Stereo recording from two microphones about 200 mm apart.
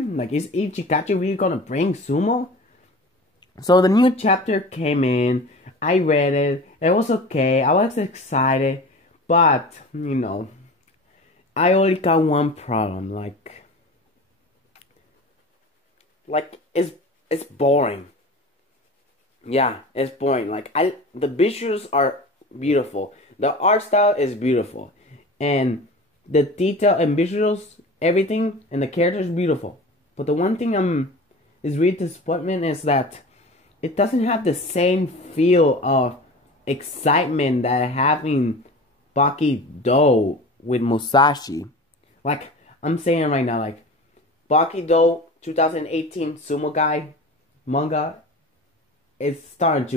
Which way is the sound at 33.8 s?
35° left (ahead or behind).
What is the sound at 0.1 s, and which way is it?
Speech, 35° left (ahead or behind).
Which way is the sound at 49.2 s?
35° left (ahead or behind).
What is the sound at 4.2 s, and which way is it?
Speech, 35° left (ahead or behind).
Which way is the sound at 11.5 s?
30° left (ahead or behind).